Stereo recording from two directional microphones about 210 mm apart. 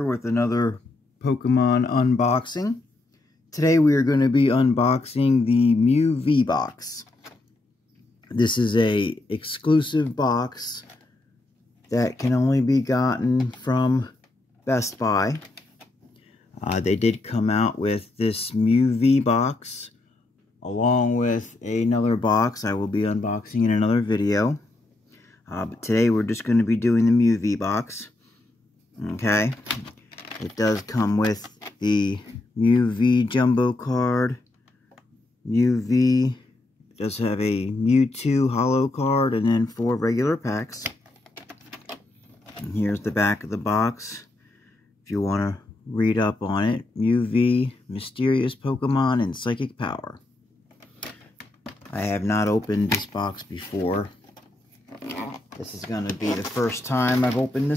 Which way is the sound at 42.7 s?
10° left (ahead or behind).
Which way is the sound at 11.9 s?
15° left (ahead or behind).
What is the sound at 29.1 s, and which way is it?
Speech, 10° left (ahead or behind).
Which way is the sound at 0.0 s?
10° left (ahead or behind).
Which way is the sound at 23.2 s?
40° left (ahead or behind).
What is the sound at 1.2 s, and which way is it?
Speech, 55° left (ahead or behind).